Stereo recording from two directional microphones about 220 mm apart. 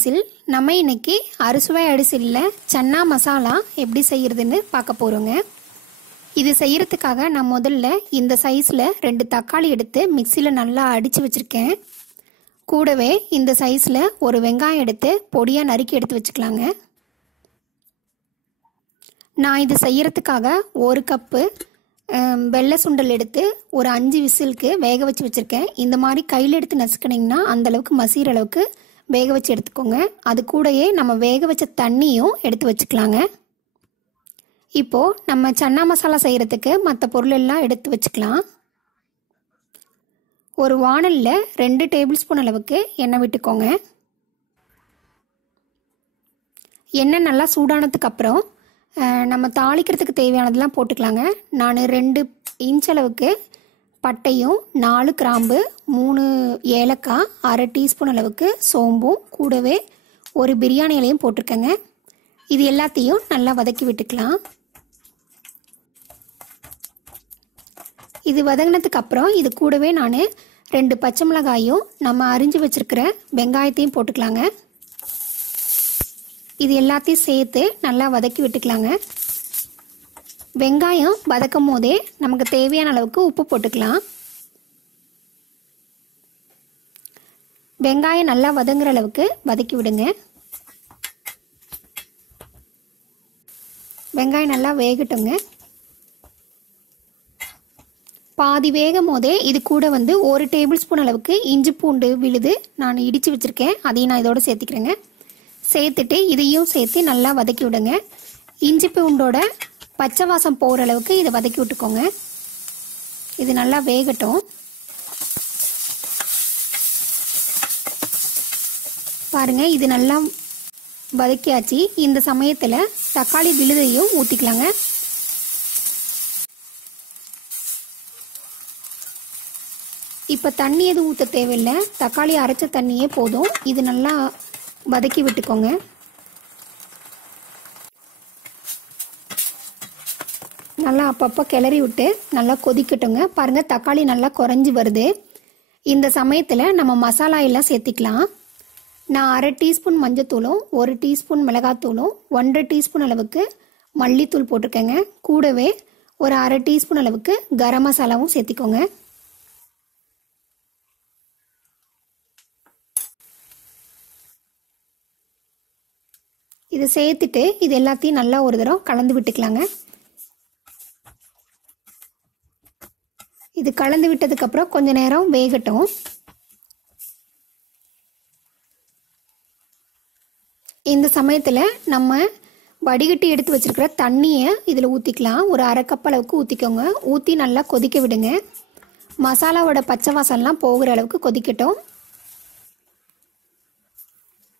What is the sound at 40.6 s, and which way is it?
A woman's voice, 40° right (ahead or behind).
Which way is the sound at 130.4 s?
40° right (ahead or behind).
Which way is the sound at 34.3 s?
40° right (ahead or behind).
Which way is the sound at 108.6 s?
45° right (ahead or behind).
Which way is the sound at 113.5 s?
45° right (ahead or behind).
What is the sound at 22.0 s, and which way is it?
A woman's voice, 45° right (ahead or behind).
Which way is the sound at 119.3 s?
45° right (ahead or behind).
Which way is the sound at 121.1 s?
40° right (ahead or behind).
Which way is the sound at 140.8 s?
40° right (ahead or behind).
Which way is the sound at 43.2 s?
45° right (ahead or behind).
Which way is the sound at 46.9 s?
40° right (ahead or behind).